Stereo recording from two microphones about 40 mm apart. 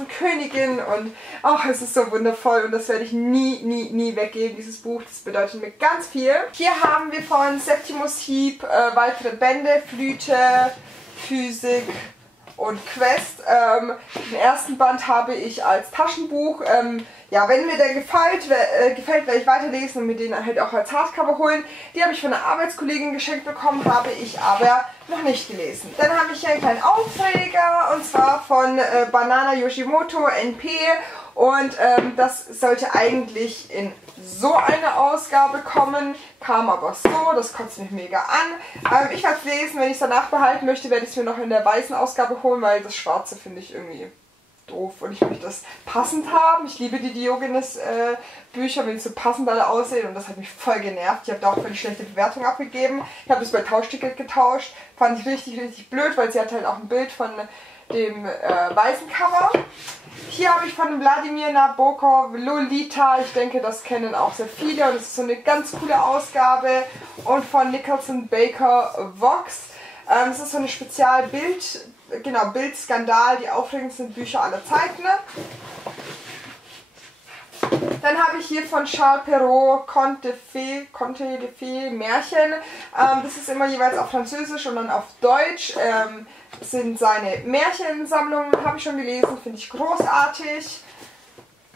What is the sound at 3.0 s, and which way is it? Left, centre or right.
Speech, right.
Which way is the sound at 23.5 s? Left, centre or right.
Centre.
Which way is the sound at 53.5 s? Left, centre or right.
Right.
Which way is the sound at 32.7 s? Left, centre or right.
Centre.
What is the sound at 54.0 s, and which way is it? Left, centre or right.
Speech, centre.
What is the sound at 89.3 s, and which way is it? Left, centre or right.
Speech, centre.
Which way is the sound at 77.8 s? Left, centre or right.
Centre.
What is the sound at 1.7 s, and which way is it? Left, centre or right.
Speech, right.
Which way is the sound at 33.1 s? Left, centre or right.
Centre.